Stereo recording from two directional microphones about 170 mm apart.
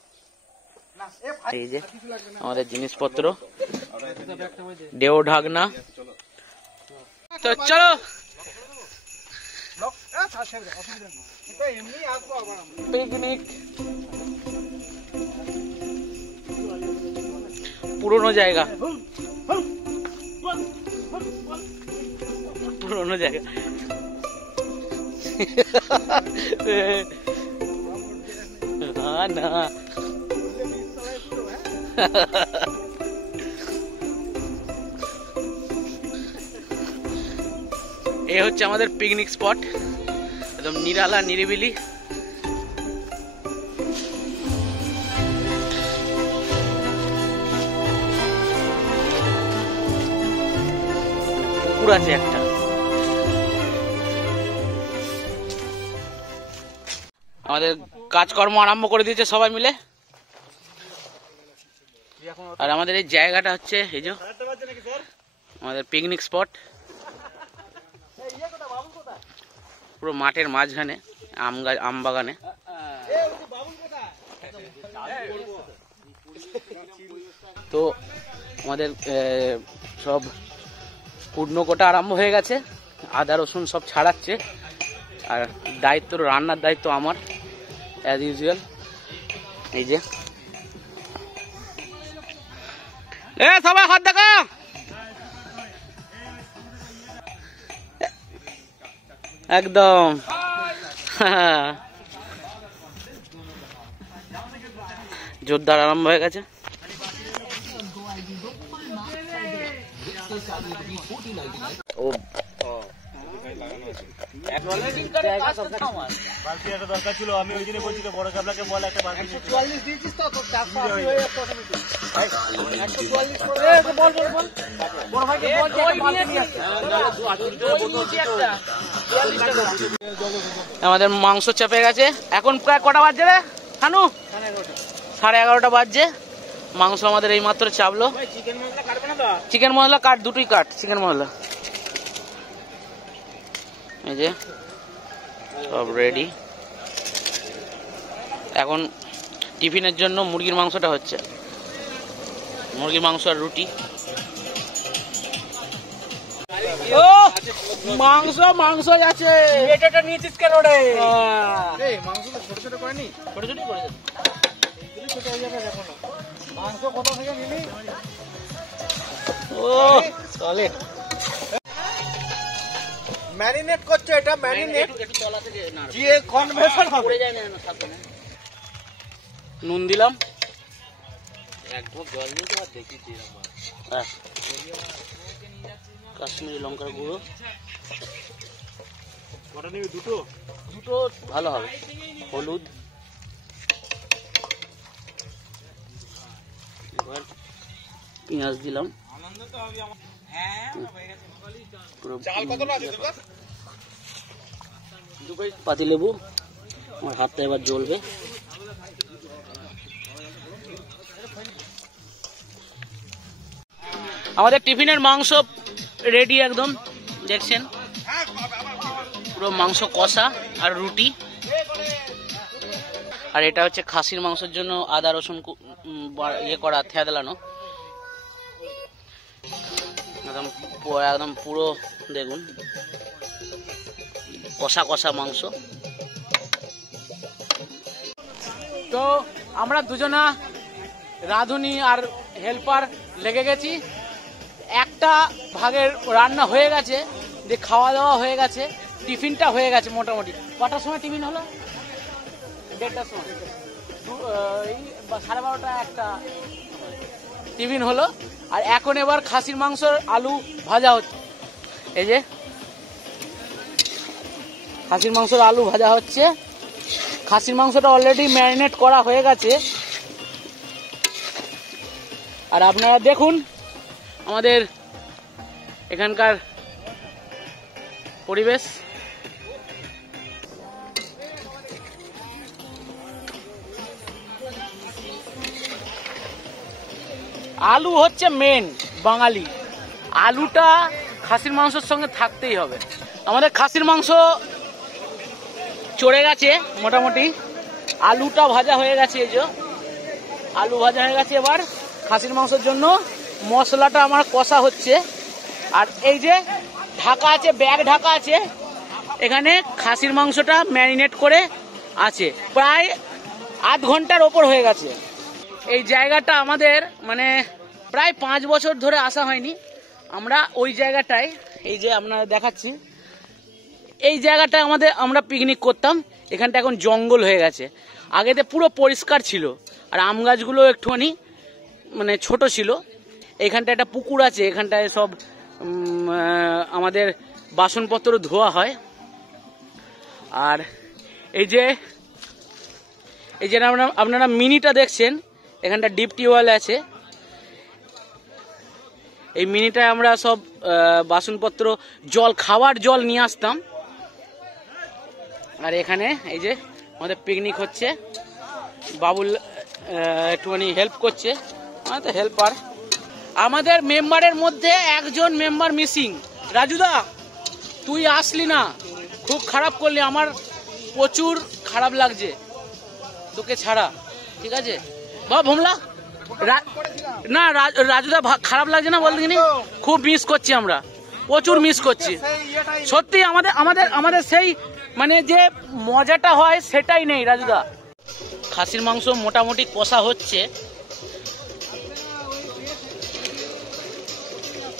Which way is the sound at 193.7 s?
85° left.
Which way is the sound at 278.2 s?
Centre (ahead or behind).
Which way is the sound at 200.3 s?
50° left (ahead or behind).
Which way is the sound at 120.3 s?
20° left (ahead or behind).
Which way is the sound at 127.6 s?
25° left (ahead or behind).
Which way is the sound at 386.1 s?
Centre (ahead or behind).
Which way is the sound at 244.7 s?
5° right (ahead or behind).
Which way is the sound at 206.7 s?
40° right (ahead or behind).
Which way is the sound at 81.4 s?
Centre (ahead or behind).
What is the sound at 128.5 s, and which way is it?
A man's voice, 40° left (ahead or behind).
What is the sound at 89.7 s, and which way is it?
Speech, 20° right (ahead or behind).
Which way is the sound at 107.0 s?
Centre (ahead or behind).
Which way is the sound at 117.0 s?
40° left (ahead or behind).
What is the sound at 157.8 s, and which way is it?
Speech, 35° left (ahead or behind).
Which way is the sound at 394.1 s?
45° left (ahead or behind).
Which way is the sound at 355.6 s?
Centre (ahead or behind).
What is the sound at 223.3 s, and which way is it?
Speech, 10° left (ahead or behind).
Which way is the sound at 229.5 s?
75° left (ahead or behind).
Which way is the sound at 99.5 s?
Centre (ahead or behind).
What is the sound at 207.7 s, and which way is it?
Speech, 30° right (ahead or behind).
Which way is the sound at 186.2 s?
25° left (ahead or behind).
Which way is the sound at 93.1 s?
5° left (ahead or behind).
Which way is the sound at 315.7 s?
10° left (ahead or behind).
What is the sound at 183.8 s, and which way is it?
Speech, 40° left (ahead or behind).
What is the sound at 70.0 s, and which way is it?
Speech, centre (ahead or behind).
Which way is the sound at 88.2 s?
30° left (ahead or behind).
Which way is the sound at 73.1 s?
65° left (ahead or behind).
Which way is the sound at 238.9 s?
5° right (ahead or behind).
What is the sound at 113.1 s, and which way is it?
Music, 45° left (ahead or behind).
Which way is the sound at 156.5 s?
35° left (ahead or behind).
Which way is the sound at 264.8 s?
25° right (ahead or behind).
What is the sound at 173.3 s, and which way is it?
Speech, 15° left (ahead or behind).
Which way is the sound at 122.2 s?
20° right (ahead or behind).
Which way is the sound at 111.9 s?
10° left (ahead or behind).